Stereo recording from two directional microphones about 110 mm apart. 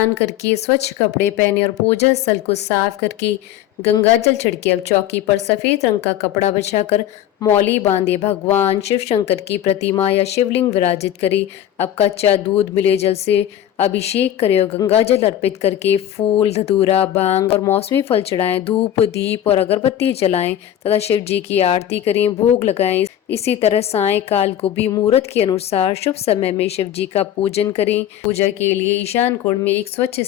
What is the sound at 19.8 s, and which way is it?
A woman's voice, 65° left (ahead or behind).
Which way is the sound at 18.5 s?
60° left (ahead or behind).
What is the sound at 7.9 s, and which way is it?
Speech, 75° left (ahead or behind).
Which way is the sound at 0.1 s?
85° left.